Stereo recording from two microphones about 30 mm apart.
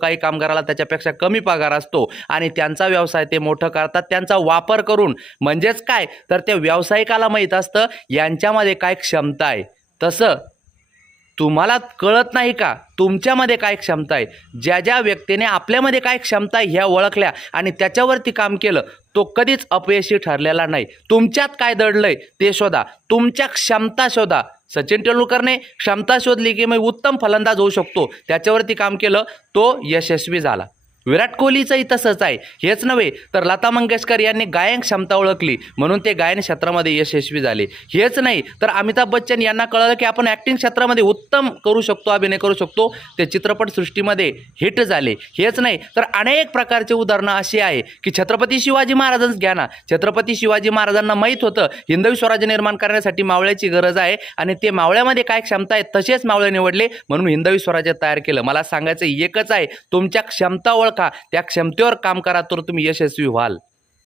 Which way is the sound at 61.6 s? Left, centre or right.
Centre.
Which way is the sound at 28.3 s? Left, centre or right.
Right.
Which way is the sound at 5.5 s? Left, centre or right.
Right.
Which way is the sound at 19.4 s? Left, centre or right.
Right.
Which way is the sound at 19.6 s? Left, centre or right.
Right.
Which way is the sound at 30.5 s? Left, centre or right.
Right.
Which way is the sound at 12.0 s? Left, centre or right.
Right.